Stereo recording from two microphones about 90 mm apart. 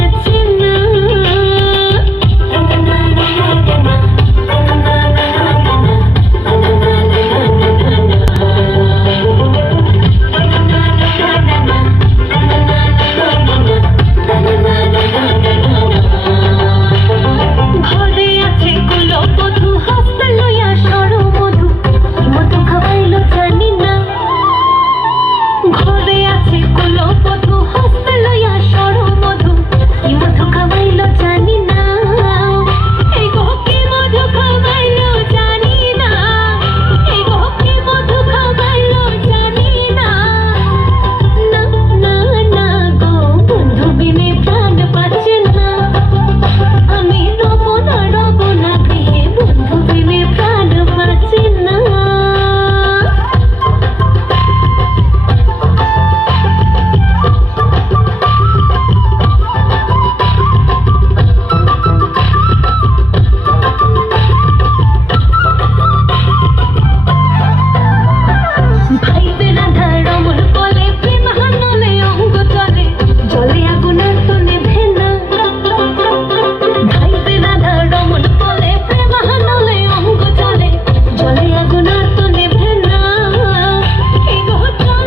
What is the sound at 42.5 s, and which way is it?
Music, 20° left (ahead or behind).